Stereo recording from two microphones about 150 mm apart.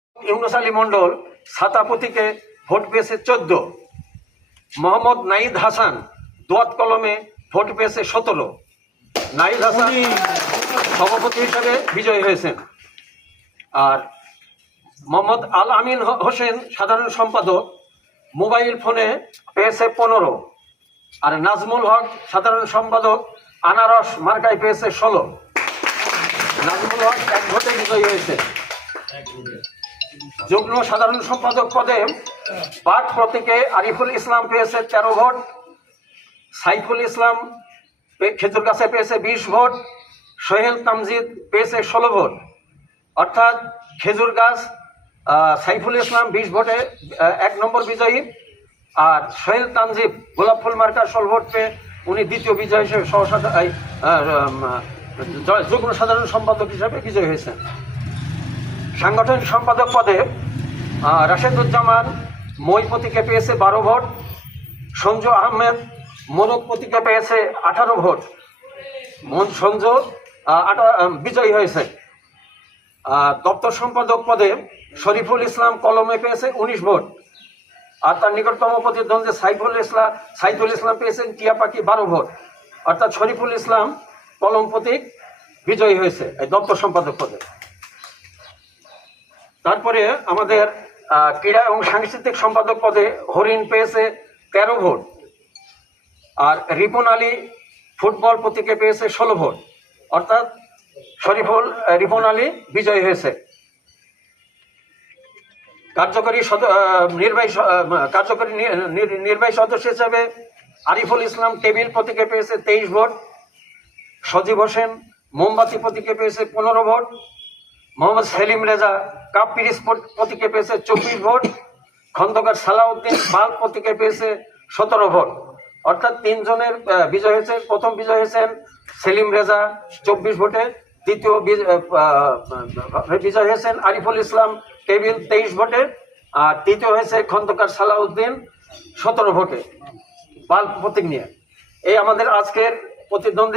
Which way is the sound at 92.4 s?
Centre (ahead or behind).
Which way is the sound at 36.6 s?
5° left (ahead or behind).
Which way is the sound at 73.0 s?
5° left (ahead or behind).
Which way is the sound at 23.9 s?
5° left (ahead or behind).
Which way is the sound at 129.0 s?
5° left (ahead or behind).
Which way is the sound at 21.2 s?
5° left (ahead or behind).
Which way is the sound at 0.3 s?
5° left (ahead or behind).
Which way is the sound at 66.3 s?
20° right (ahead or behind).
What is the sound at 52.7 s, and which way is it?
A man's voice, 5° left (ahead or behind).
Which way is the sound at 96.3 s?
10° left (ahead or behind).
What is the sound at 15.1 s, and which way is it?
A man's voice, 5° left (ahead or behind).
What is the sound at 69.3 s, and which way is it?
A man's voice, centre (ahead or behind).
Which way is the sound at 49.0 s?
5° left (ahead or behind).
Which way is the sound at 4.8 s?
5° left (ahead or behind).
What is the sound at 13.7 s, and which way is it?
Speech, 5° left (ahead or behind).